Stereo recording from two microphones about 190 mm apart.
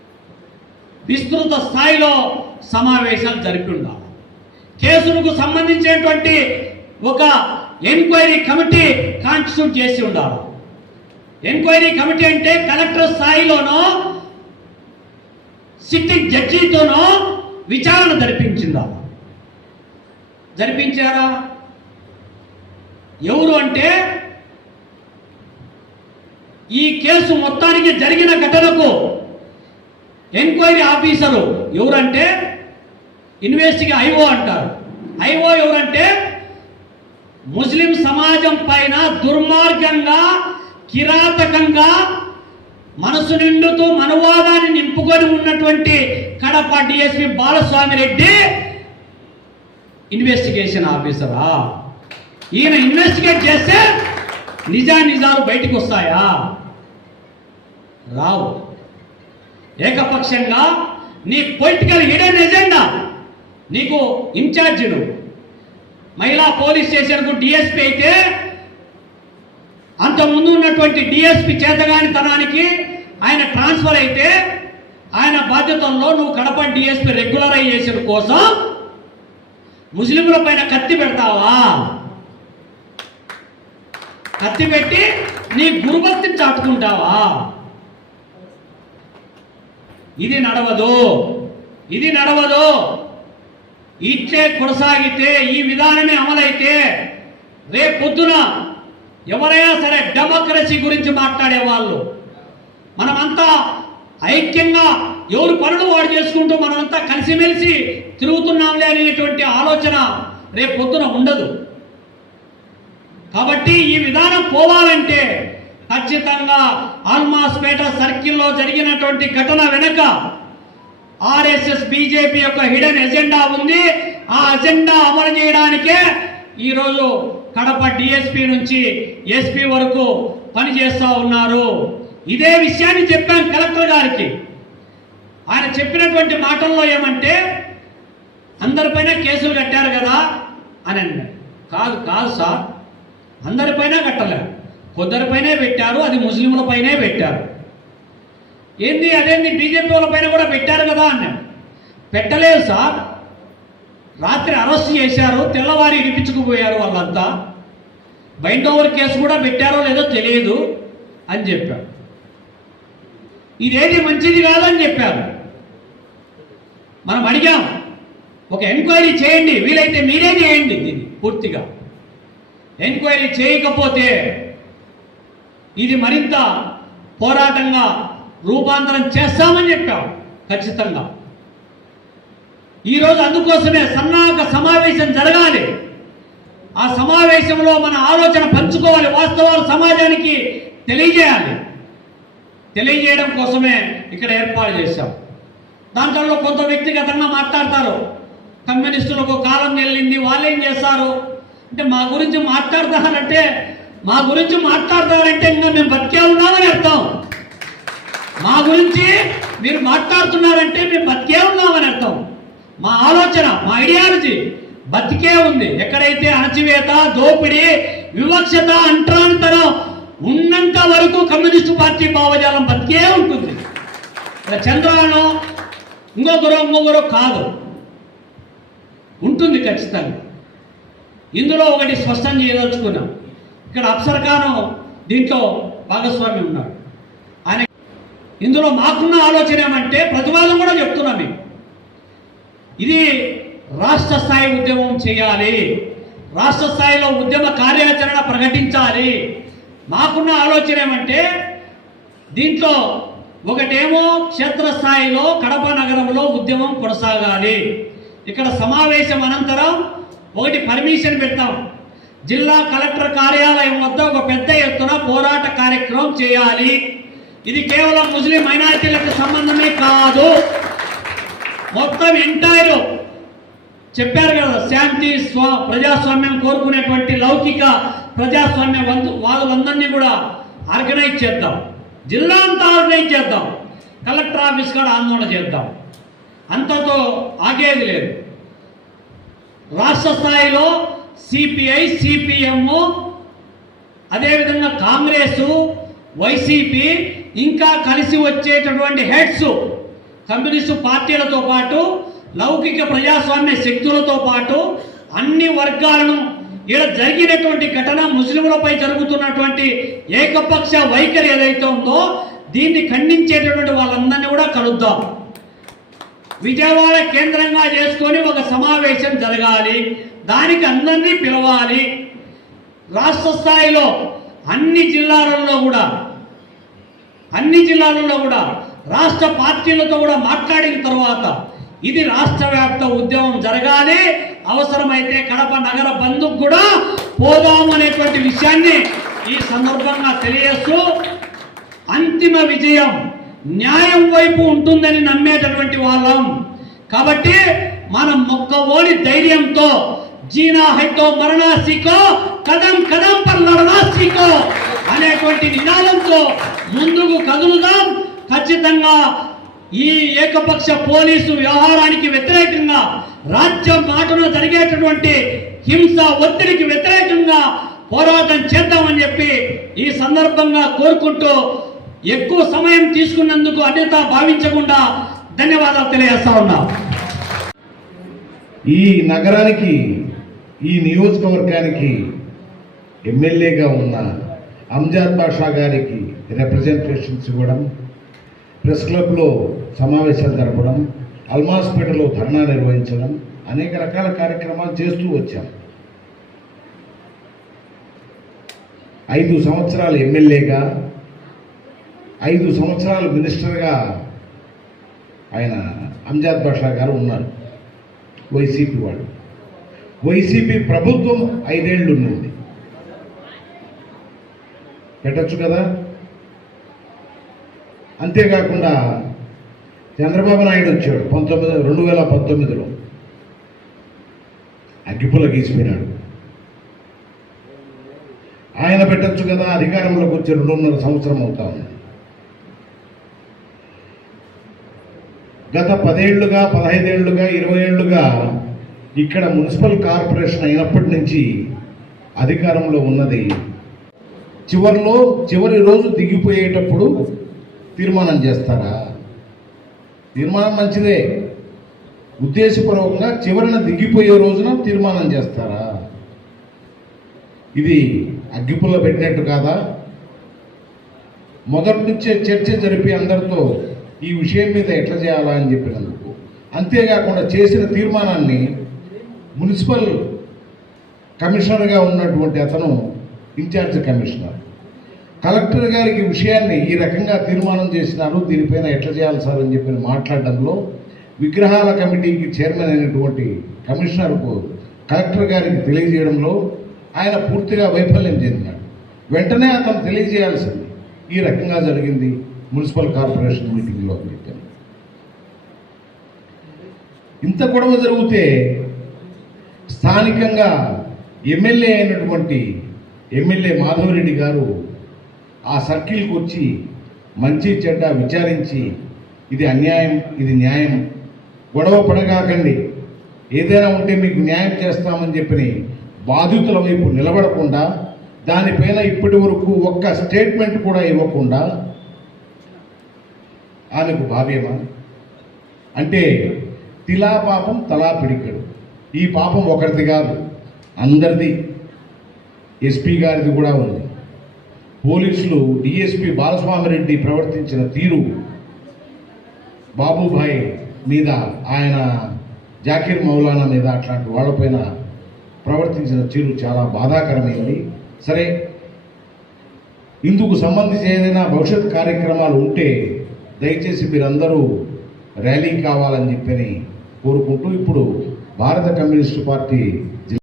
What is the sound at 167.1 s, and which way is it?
A man's voice, 65° right (ahead or behind).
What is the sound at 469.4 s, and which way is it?
A man's voice, 55° right (ahead or behind).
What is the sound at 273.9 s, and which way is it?
A man's voice, 70° right (ahead or behind).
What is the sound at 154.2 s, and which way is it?
A man's voice, 65° right (ahead or behind).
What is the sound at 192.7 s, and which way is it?
A man's voice, 70° right (ahead or behind).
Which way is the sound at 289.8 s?
70° right (ahead or behind).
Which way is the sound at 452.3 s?
55° right (ahead or behind).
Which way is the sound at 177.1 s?
70° right (ahead or behind).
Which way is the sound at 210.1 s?
70° right (ahead or behind).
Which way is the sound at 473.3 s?
55° right (ahead or behind).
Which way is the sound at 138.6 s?
65° right (ahead or behind).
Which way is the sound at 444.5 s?
55° right (ahead or behind).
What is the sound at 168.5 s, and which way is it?
A man's voice, 65° right (ahead or behind).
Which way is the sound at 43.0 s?
70° right (ahead or behind).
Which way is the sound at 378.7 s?
50° right (ahead or behind).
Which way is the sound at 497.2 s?
55° right (ahead or behind).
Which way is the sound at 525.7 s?
55° right (ahead or behind).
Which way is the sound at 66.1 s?
65° right (ahead or behind).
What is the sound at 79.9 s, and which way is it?
A man's voice, 70° right (ahead or behind).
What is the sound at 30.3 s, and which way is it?
A man's voice, 70° right (ahead or behind).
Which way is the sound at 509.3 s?
55° right (ahead or behind).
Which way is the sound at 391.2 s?
50° right (ahead or behind).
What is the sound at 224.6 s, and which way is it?
A man's voice, 70° right (ahead or behind).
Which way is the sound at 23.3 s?
65° right (ahead or behind).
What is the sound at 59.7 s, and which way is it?
A man's voice, 70° right (ahead or behind).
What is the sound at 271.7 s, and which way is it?
A man's voice, 70° right (ahead or behind).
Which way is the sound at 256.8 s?
70° right (ahead or behind).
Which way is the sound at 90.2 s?
65° right (ahead or behind).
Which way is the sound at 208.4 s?
70° right (ahead or behind).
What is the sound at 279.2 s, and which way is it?
A man's voice, 65° right (ahead or behind).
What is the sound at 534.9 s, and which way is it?
A man's voice, 55° right (ahead or behind).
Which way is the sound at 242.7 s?
65° right (ahead or behind).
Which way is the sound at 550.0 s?
55° right (ahead or behind).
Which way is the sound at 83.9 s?
60° right (ahead or behind).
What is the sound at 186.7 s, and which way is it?
A man's voice, 70° right (ahead or behind).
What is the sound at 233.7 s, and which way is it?
A man's voice, 70° right (ahead or behind).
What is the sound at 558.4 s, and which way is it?
A man's voice, 55° right (ahead or behind).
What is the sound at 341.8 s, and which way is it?
A man's voice, 65° right (ahead or behind).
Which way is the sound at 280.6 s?
65° right (ahead or behind).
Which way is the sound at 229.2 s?
70° right (ahead or behind).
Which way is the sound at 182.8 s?
65° right (ahead or behind).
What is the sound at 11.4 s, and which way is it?
A man's voice, 65° right (ahead or behind).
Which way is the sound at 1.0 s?
70° right (ahead or behind).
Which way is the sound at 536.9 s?
55° right (ahead or behind).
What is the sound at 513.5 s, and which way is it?
A man's voice, 55° right (ahead or behind).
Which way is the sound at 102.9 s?
65° right (ahead or behind).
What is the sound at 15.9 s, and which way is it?
A man's voice, 65° right (ahead or behind).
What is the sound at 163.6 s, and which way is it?
A man's voice, 65° right (ahead or behind).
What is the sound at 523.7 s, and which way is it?
A man's voice, 55° right (ahead or behind).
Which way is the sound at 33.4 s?
70° right (ahead or behind).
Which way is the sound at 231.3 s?
70° right (ahead or behind).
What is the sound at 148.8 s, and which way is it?
A man's voice, 65° right (ahead or behind).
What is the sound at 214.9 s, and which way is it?
A man's voice, 65° right (ahead or behind).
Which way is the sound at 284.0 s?
65° right (ahead or behind).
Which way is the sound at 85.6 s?
65° right (ahead or behind).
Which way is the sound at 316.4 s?
65° right (ahead or behind).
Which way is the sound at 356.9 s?
65° right (ahead or behind).